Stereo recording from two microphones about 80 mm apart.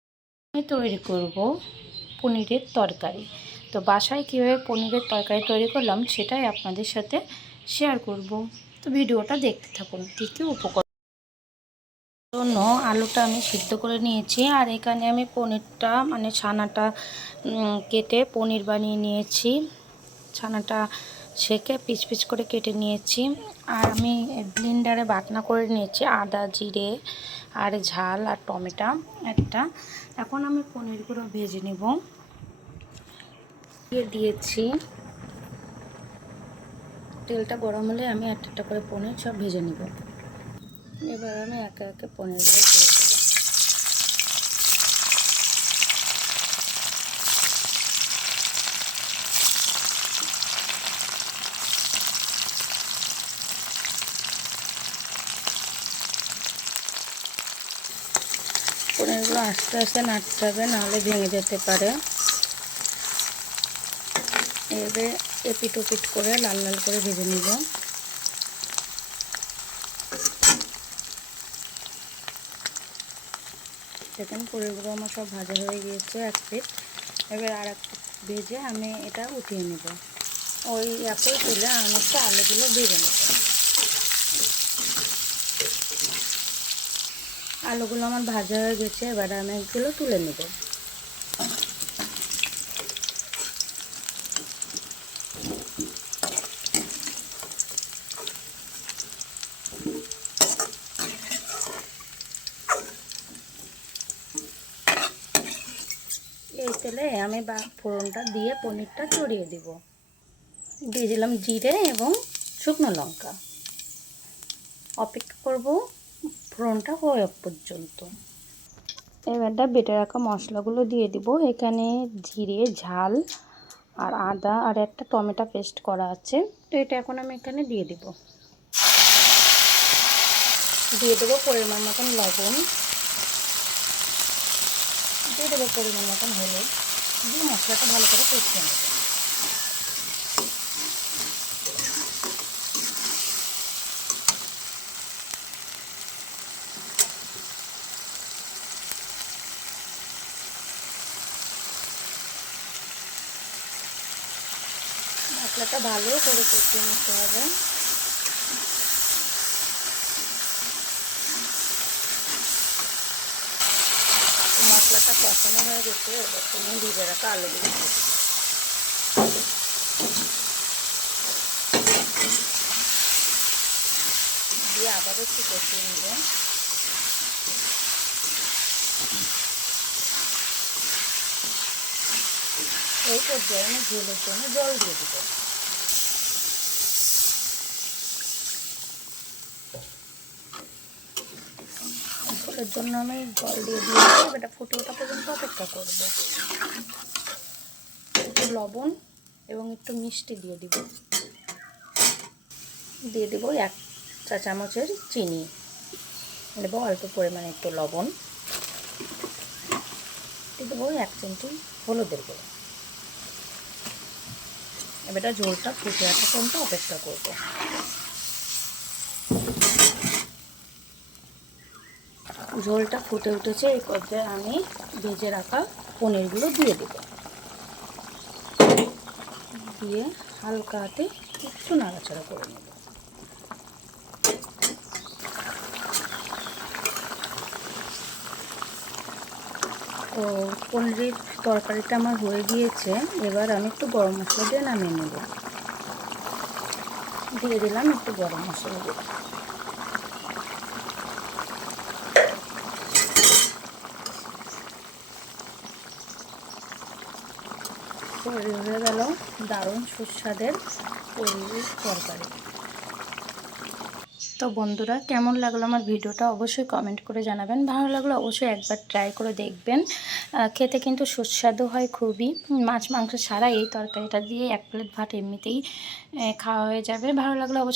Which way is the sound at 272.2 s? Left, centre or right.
Centre.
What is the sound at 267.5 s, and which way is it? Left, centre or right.
A woman's voice, centre.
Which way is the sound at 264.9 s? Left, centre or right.
Centre.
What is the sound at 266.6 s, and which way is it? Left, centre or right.
Speech, right.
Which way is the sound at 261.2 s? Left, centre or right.
Centre.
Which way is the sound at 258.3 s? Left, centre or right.
Centre.